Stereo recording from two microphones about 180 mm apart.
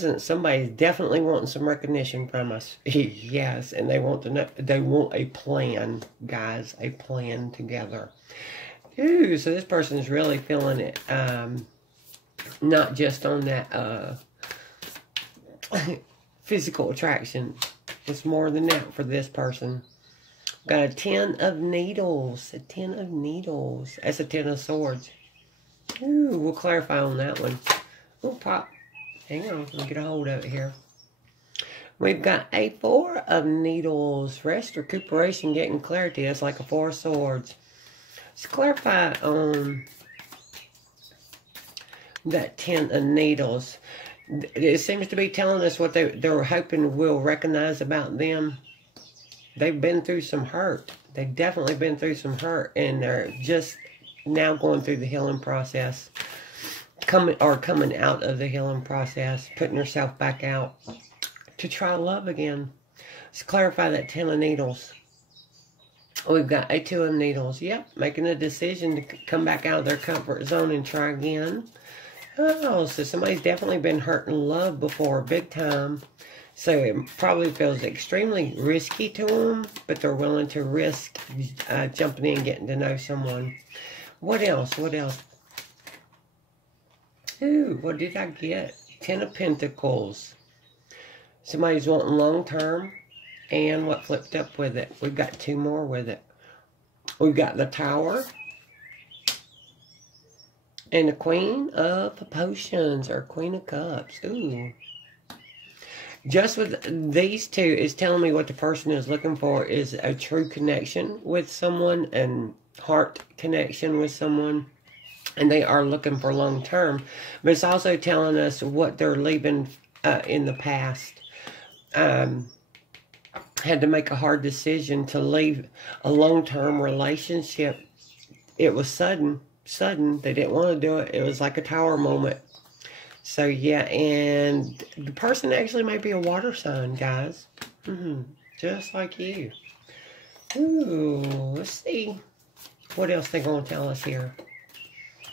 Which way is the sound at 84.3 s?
50° right (ahead or behind).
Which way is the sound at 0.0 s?
40° right (ahead or behind).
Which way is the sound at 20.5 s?
45° right (ahead or behind).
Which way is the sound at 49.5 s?
50° right (ahead or behind).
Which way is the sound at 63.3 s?
50° right (ahead or behind).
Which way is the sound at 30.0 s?
55° right (ahead or behind).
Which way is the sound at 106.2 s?
45° right (ahead or behind).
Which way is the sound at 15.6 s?
45° right (ahead or behind).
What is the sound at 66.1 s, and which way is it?
Speech, 50° right (ahead or behind).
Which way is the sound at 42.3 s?
50° right (ahead or behind).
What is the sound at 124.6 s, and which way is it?
Speech, 45° right (ahead or behind).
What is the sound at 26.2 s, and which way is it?
Speech, 50° right (ahead or behind).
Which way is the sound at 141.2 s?
50° right (ahead or behind).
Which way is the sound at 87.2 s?
55° right (ahead or behind).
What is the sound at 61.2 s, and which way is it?
Drip, 50° right (ahead or behind).